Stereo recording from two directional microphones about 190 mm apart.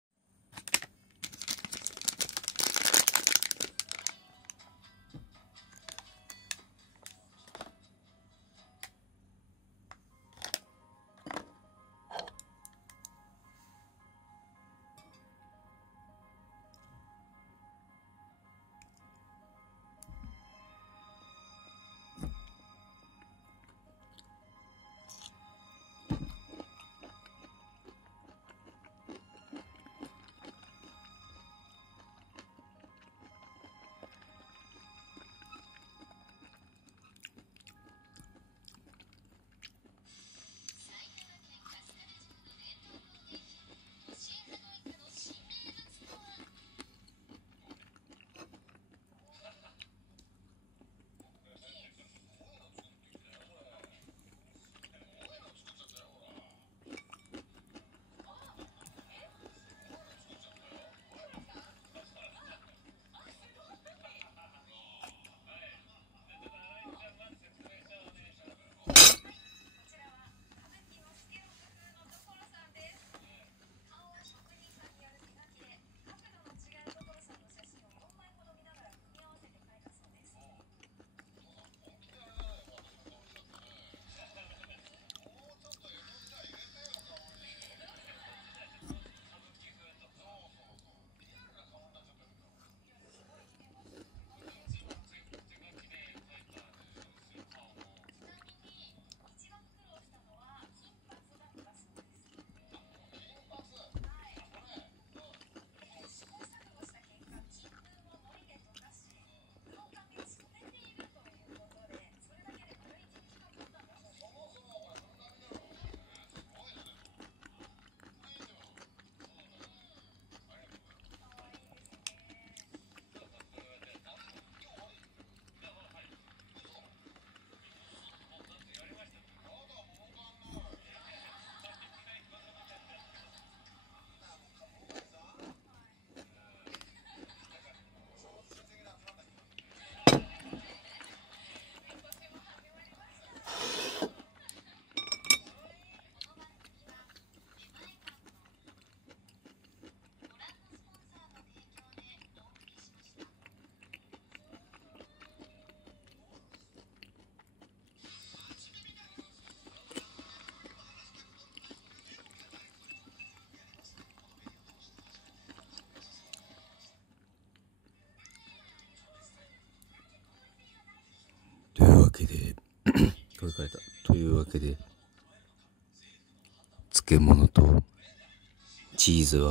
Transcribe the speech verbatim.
というわけでこれからというわけで漬物とチーズは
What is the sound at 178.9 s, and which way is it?
Speech, 30° right (ahead or behind).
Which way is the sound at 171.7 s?
25° right (ahead or behind).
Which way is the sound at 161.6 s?
25° left (ahead or behind).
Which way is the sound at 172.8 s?
Centre (ahead or behind).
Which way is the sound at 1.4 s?
20° left (ahead or behind).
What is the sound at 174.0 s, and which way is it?
Speech, 25° right (ahead or behind).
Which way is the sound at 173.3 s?
10° right (ahead or behind).